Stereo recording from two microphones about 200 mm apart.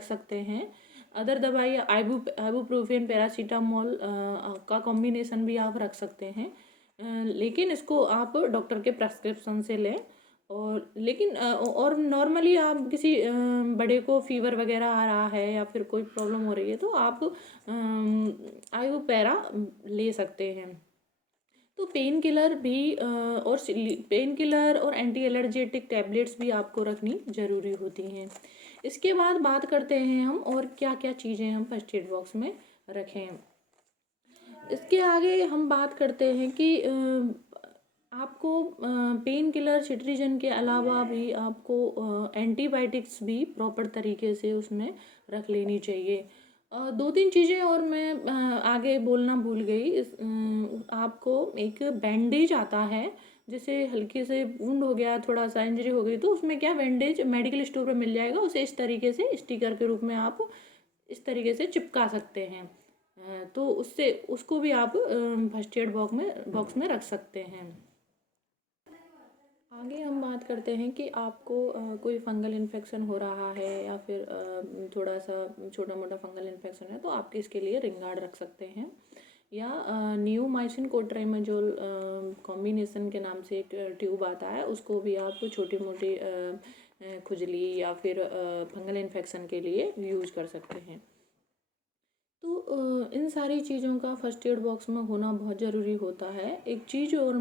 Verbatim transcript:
सकते हैं। अदर दवाई आइबू आइबुप्रोफेन पैरासीटामोल का कॉम्बिनेशन भी आप रख सकते हैं, लेकिन इसको आप डॉक्टर के प्रेस्क्रिप्शन से लें। और लेकिन और नॉर्मली आप किसी बड़े को फीवर वगैरह आ रहा है या फिर कोई प्रॉब्लम हो रही है तो आप आइबुपैरा ले सकते हैं। तो पेन किलर भी और पेन किलर और एंटी एलर्जेटिक टैबलेट्स भी आपको रखनी ज़रूरी होती हैं। इसके बाद बात करते हैं हम और क्या क्या चीज़ें हम फर्स्ट एड बॉक्स में रखें। इसके आगे हम बात करते हैं कि आपको पेन किलर सिट्रीजिन के अलावा भी आपको एंटीबायोटिक्स भी प्रॉपर तरीके से उसमें रख लेनी चाहिए। दो तीन चीज़ें और मैं आगे बोलना भूल गई। इस आपको एक बैंडेज आता है, जैसे हल्के से वुंड हो गया, थोड़ा सा इंजरी हो गई तो उसमें क्या बैंडेज मेडिकल स्टोर पर मिल जाएगा, उसे इस तरीके से स्टिकर के रूप में आप इस तरीके से चिपका सकते हैं। तो उससे उसको भी आप फर्स्ट एड बॉक्स में बॉक्स में रख सकते हैं। आगे हम बात करते हैं कि आपको आ, कोई फंगल इन्फेक्शन हो रहा है या फिर आ, थोड़ा सा छोटा मोटा फंगल इन्फेक्शन है तो आप इसके लिए रिंग गार्ड रख सकते हैं, या नियोमाइसिन कोट्राइमाजोल कॉम्बिनेशन के नाम से एक ट्यूब आता है, उसको भी आप छोटी मोटी खुजली या फिर फंगल इन्फेक्शन के लिए यूज कर सकते हैं। तो इन सारी चीज़ों का फर्स्ट एड बॉक्स में होना बहुत ज़रूरी होता है। एक चीज़ और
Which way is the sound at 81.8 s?
45° right (ahead or behind).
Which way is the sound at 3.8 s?
50° right (ahead or behind).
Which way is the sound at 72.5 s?
25° right (ahead or behind).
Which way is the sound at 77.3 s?
25° right (ahead or behind).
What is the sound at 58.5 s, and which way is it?
A woman's voice, 25° right (ahead or behind).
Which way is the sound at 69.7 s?
30° right (ahead or behind).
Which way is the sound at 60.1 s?
50° right (ahead or behind).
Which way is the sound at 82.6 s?
25° right (ahead or behind).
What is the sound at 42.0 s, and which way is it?
Speech, 45° right (ahead or behind).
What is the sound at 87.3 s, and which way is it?
A woman's voice, 25° right (ahead or behind).